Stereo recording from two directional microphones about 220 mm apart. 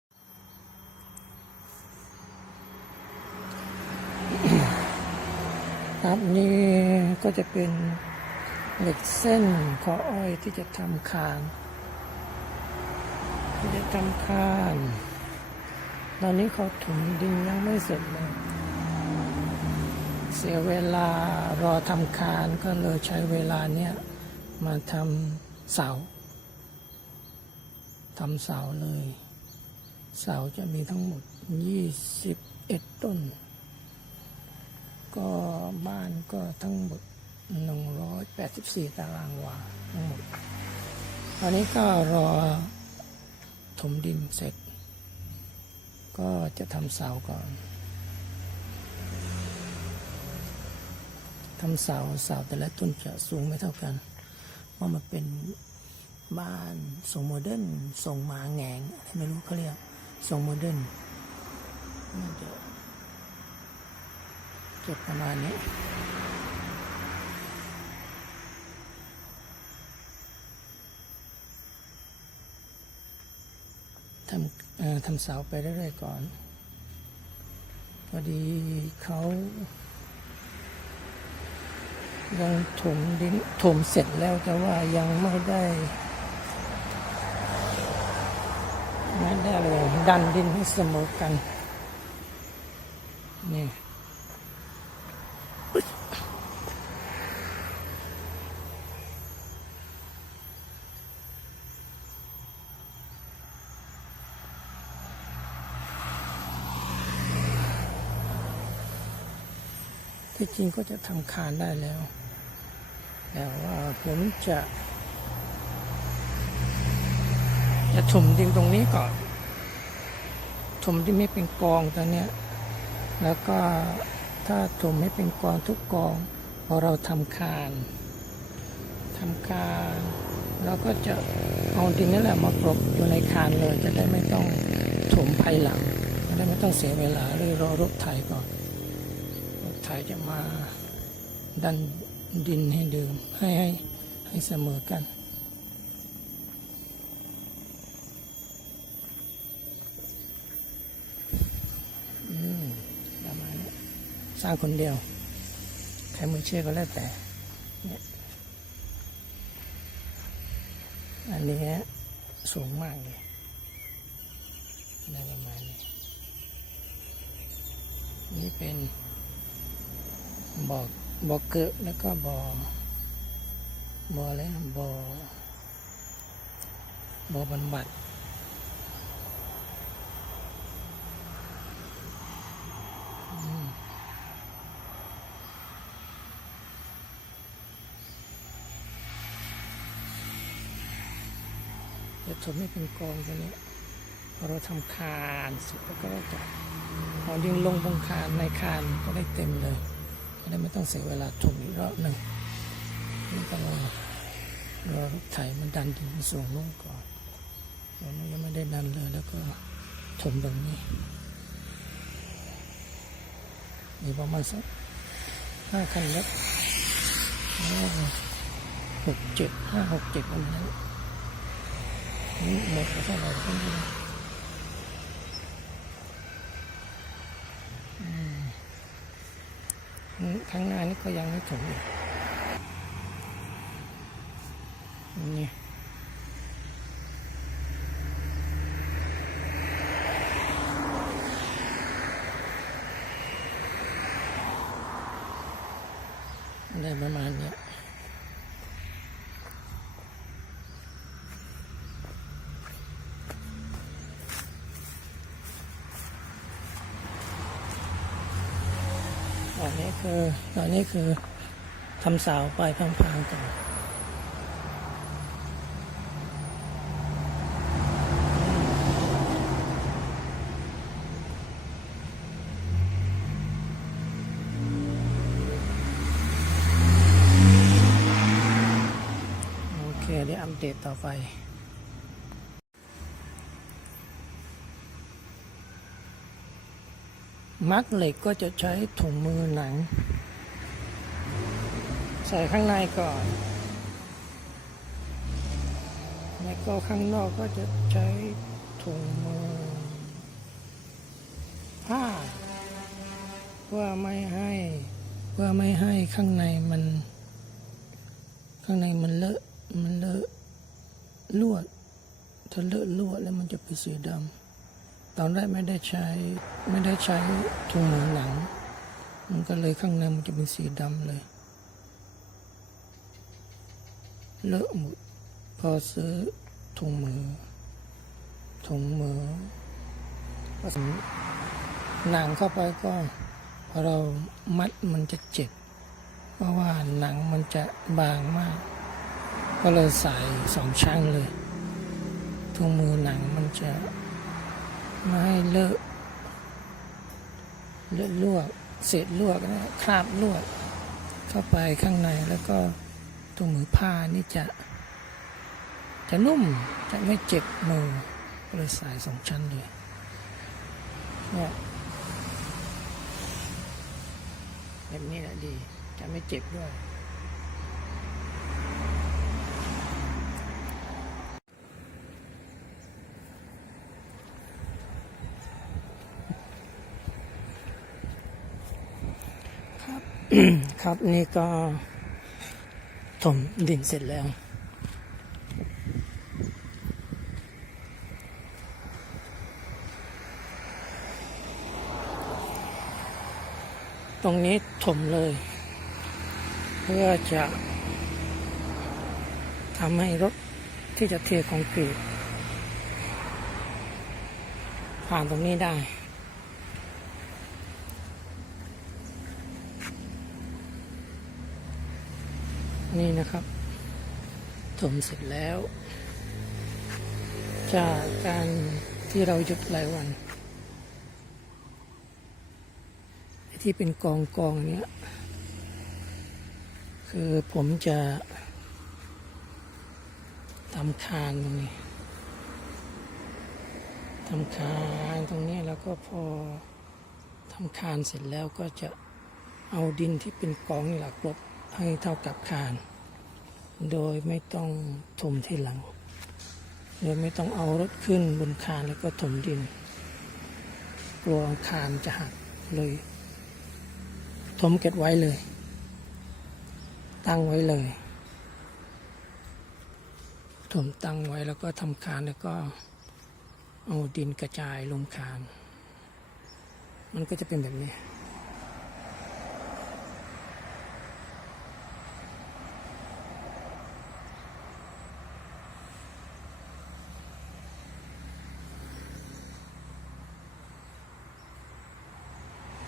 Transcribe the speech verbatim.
ครับนี่ก็จะเป็นเหล็กเส้นขออ้อยที่จะทำคานที่จะทำคานตอนนี้เขาถมดินยังไม่เสร็จเลยเสียเวลารอทำคานก็เลยใช้เวลาเนี้ยมาทำเสาทำเสาเลยเสาจะมีทั้งหมดยี่สิบเอ็ดต้นก็บ้านก็ทั้งหมดหนึ่งร้อยแปดสิบสี่ตารางวาทั้งหมดตอนนี้ก็รอถมดินเสร็จก็จะทำเสาก่อนทำเสาเสาแต่ละต้นจะสูงไม่เท่ากันเพราะมันเป็นบ้านทรงโมเดิร์นทรงหมาแงงอะไรไม่รู้เขาเรียกทรงโมเดิร์นมันจะเก็บประมาณนี้ทำทำเสาไปเรื่อยๆก่อนพอดีเขายังถมดินถมเสร็จแล้วแต่ว่ายังไม่ได้ไม่ได้เลยดันดินให้เสมอกันนี่ที่จริงก็จะทำคานได้แล้วแต่ว่าผมจะจะถมดินตรงนี้ก่อนถมดินไม่เป็นกองตอนนี้แล้วก็ถ้าถมให้เป็นกองทุกกองพอเราทำคานทำคานเราก็จะเอาดินนั่นแหละมากรบอยู่ในคานเลยจะได้ไม่ต้องถมภายหลังจะได้ไม่ต้องเสียเวลาเลยรอรถไถก่อนรถไถจะมาดันดินให้เดิมให้ให้ให้เสมอกันอืมประมาณนี้สร้างคนเดียวใครมือเชื่อก็แล้วแต่เนี่ยอันนี้สูงมากเลยได้ประมาณนี้นี่เป็นบ่อบ่อเกลือแล้วก็บ่อบ่ออะไรบ่อบ่อบำบัดจะถมให้เป็นกองตัวนี้พอเราทำคานเสร็จแล้วก็จะเอาดินลงบนคานในคานก็ได้เต็มเลยไม่ต้องเสียเวลาถมอีกรอบหนึ่งไม่ต้องรอรถไถมันดันดินส่งลงก่อนตอนนี้ยังไม่ได้ดันเลยแล้วก็ถมตรงนี้มีประมาณสักห้าคันเล็กหกเจ็ดห้าหกเจ็ดประมาณนั้นนี่หมดแล้วเท่าไหร่ก็ไม่รู้ข้างหน้านี่ก็ยังไม่ถมเลยนี่ได้ประมาณนี้ อันนี้คืออันนี้คือทำเสาไปพังๆกันโอเคเดี๋ยวอัปเดตต่อไปมัดเหล็กก็จะใช้ถุงมือหนังใส่ข้างในก่อนแล้วก็ข้างนอกก็จะใช้ถุงมือผ้าเพื่อไม่ให้เพื่อไม่ให้ข้างในมันข้างในมันเลอะมันเลอะลวดถ้าเลอะลวดแล้วมันจะเป็นสีดำตอนแรกไม่ได้ใช้ไม่ได้ใช้ถุงมือหนังมันก็เลยข้างในมันจะเป็นสีดำเลยเลอะหมดพอซื้อถุงมือถุงมือผสมหนังเข้าไปก็พอเรามัดมันจะเจ็บเพราะว่าหนังมันจะบางมากก็เลยใส่สองชั้นเลยถุงมือหนังมันจะไม่ให้เลอะเลอะลวกเศษลวกนะคราบลวกเข้าไปข้างในแล้วก็ถุงมือผ้านี่จะจะนุ่มจะไม่เจ็บมือเลยใส่สองชั้นเลยเนี่ยแบบนี้แหละดีจะไม่เจ็บด้วยครับนี่ก็ถมดินเสร็จแล้วตรงนี้ถมเลยเพื่อจะทำให้รถที่จะเทคอนกรีตผ่านตรงนี้ได้นี่นะครับถมเสร็จแล้วจากการที่เราหยุดหลายวันที่เป็นกองกองเนี้ยคือผมจะทำคานตรงนี้ทำคานตรงนี้แล้วก็พอทำคานเสร็จแล้วก็จะเอาดินที่เป็นกองนี่แหละกลบให้เท่ากับคานโดยไม่ต้องถมทีหลังโดยไม่ต้องเอารถขึ้นบนคานแล้วก็ถมดินกลัวคานจะหักเลยถมเก็บไว้เลยตั้งไว้เลยถมตั้งไว้แล้วก็ทำคานแล้วก็เอาดินกระจายลงคานมันก็จะเป็นแบบนี้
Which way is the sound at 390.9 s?
35° right (ahead or behind).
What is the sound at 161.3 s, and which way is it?
Speech, 5° right (ahead or behind).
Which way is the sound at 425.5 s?
40° right (ahead or behind).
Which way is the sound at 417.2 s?
45° right (ahead or behind).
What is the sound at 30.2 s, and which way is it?
Music, 15° right (ahead or behind).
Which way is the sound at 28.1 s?
15° right (ahead or behind).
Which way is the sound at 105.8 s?
10° left (ahead or behind).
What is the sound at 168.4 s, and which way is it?
Speech, centre (ahead or behind).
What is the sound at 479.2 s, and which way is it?
Vehicle, 50° right (ahead or behind).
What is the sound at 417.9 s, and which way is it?
Speech, 50° right (ahead or behind).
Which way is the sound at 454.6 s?
10° left (ahead or behind).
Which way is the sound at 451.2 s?
10° left (ahead or behind).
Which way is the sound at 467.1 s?
10° left (ahead or behind).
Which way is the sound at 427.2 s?
5° left (ahead or behind).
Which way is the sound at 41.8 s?
35° right (ahead or behind).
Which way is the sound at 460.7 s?
5° left (ahead or behind).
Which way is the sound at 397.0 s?
Centre (ahead or behind).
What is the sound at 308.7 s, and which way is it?
Speech, 25° right (ahead or behind).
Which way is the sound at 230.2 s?
Centre (ahead or behind).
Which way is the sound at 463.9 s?
5° left (ahead or behind).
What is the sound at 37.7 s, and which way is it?
Speech, 25° right (ahead or behind).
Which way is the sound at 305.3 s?
25° right (ahead or behind).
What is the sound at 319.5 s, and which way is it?
Speech, 30° right (ahead or behind).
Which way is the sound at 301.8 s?
5° right (ahead or behind).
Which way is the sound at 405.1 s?
5° left (ahead or behind).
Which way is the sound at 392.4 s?
30° left (ahead or behind).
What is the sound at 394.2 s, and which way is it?
Speech, centre (ahead or behind).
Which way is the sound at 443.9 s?
5° left (ahead or behind).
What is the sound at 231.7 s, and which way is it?
Vehicle, 35° right (ahead or behind).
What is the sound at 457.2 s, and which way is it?
A woman's voice, 15° left (ahead or behind).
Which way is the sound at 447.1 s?
Centre (ahead or behind).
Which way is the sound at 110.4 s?
15° right (ahead or behind).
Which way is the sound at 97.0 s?
40° left (ahead or behind).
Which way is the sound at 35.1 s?
20° right (ahead or behind).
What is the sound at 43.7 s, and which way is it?
Speech, 25° right (ahead or behind).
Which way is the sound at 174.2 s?
Centre (ahead or behind).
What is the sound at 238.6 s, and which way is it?
Vehicle, 45° left (ahead or behind).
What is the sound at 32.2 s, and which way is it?
Speech, 20° right (ahead or behind).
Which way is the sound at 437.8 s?
Centre (ahead or behind).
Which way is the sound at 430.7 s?
Centre (ahead or behind).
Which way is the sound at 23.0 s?
15° right (ahead or behind).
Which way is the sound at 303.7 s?
5° right (ahead or behind).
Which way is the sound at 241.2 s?
25° right (ahead or behind).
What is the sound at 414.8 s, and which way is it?
Speech, centre (ahead or behind).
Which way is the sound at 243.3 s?
45° left (ahead or behind).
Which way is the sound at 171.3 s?
Centre (ahead or behind).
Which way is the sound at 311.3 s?
25° right (ahead or behind).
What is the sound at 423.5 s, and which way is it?
Speech, 10° left (ahead or behind).